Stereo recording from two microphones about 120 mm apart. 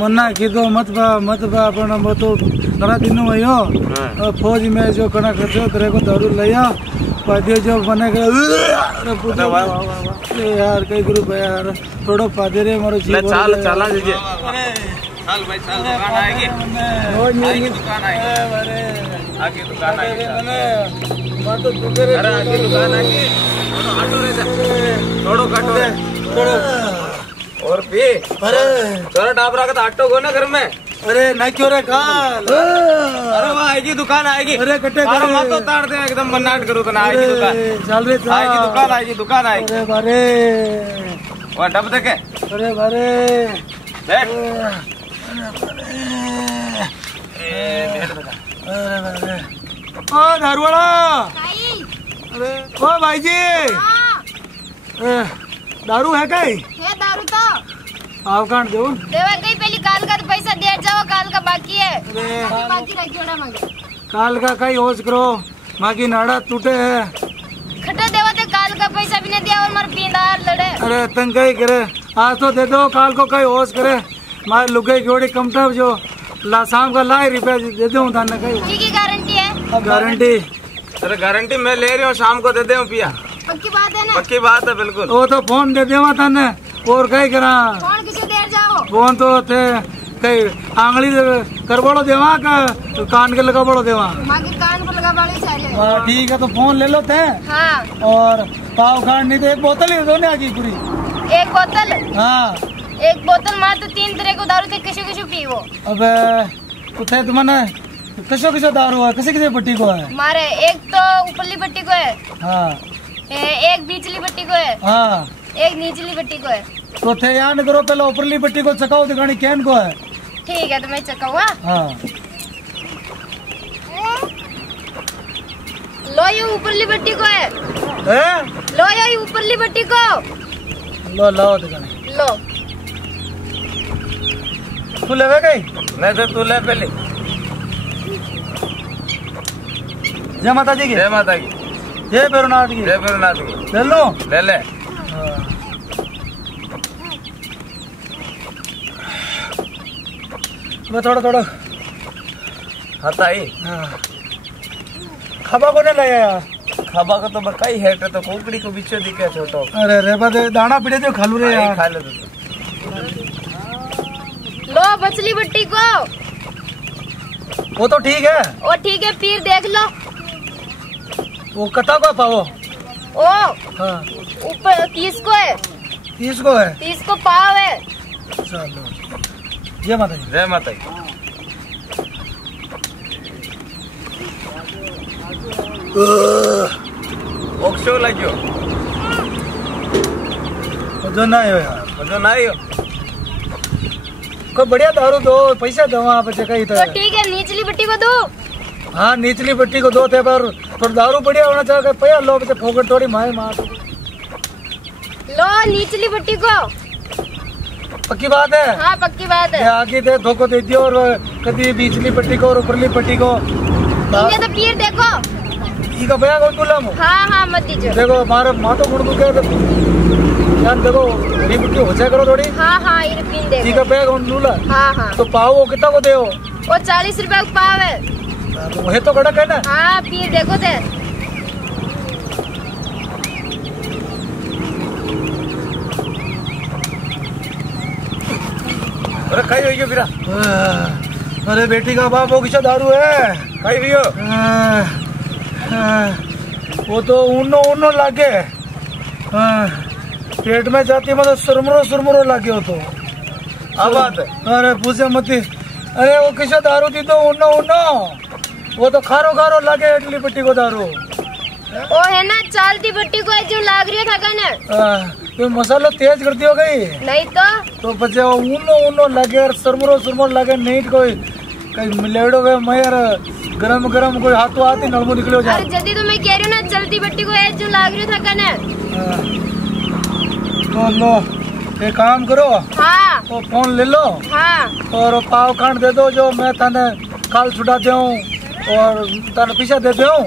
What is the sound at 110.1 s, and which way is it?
Speech, centre (ahead or behind).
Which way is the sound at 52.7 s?
Centre (ahead or behind).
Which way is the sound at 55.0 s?
Centre (ahead or behind).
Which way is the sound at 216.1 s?
10° right (ahead or behind).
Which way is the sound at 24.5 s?
25° left (ahead or behind).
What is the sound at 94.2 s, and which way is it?
Speech, 20° left (ahead or behind).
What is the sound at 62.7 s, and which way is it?
Speech, 25° left (ahead or behind).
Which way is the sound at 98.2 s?
30° right (ahead or behind).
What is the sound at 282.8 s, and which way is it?
Speech, 10° left (ahead or behind).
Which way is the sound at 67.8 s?
Centre (ahead or behind).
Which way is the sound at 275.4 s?
5° left (ahead or behind).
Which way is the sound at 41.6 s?
5° left (ahead or behind).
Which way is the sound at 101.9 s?
30° right (ahead or behind).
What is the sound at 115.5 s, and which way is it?
Speech, centre (ahead or behind).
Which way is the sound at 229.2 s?
5° right (ahead or behind).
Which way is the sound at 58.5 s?
5° right (ahead or behind).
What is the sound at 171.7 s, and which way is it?
Speech, 5° right (ahead or behind).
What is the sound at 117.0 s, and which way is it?
A man's voice, 30° right (ahead or behind).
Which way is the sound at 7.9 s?
Centre (ahead or behind).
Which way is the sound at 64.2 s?
Centre (ahead or behind).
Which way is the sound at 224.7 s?
5° left (ahead or behind).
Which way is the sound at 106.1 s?
90° right.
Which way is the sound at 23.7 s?
5° left (ahead or behind).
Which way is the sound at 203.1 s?
25° right (ahead or behind).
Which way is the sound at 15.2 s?
Centre (ahead or behind).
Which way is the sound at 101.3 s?
Centre (ahead or behind).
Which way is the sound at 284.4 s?
5° left (ahead or behind).